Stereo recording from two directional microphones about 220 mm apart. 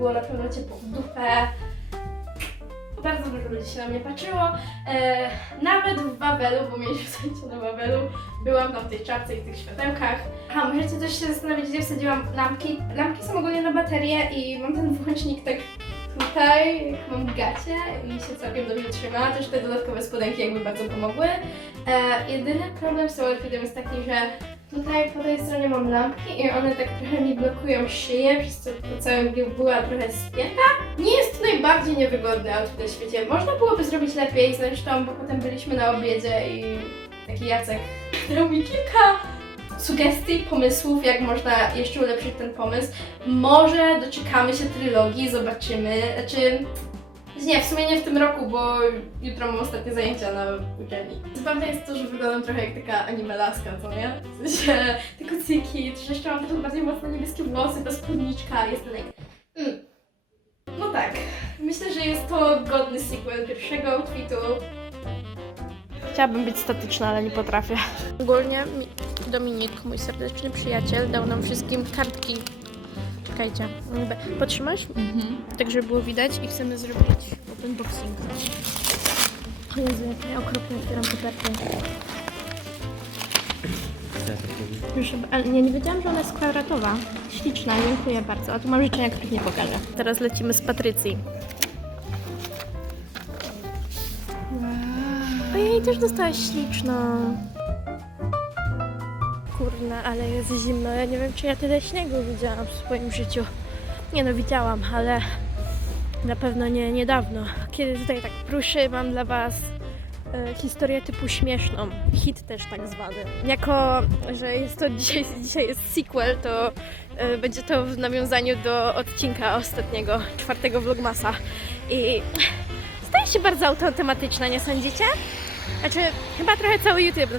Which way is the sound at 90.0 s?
5° right (ahead or behind).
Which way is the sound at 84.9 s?
30° left (ahead or behind).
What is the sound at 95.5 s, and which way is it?
A woman's voice, centre (ahead or behind).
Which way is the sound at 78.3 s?
5° right (ahead or behind).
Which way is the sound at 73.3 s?
15° right (ahead or behind).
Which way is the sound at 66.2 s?
5° right (ahead or behind).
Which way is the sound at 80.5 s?
5° right (ahead or behind).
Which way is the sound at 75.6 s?
40° left (ahead or behind).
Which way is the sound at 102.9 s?
Centre (ahead or behind).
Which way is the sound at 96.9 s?
10° left (ahead or behind).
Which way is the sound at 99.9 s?
5° right (ahead or behind).